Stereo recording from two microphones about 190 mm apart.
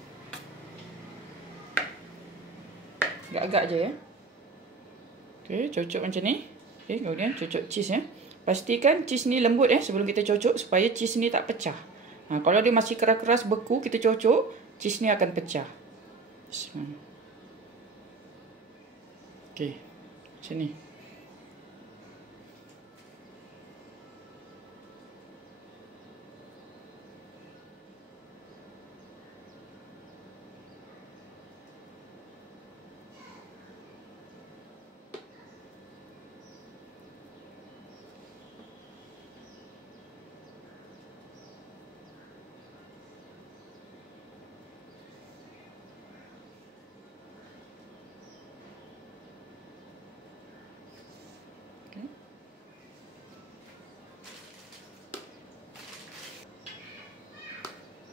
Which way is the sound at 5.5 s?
40° right (ahead or behind).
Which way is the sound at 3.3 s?
30° right (ahead or behind).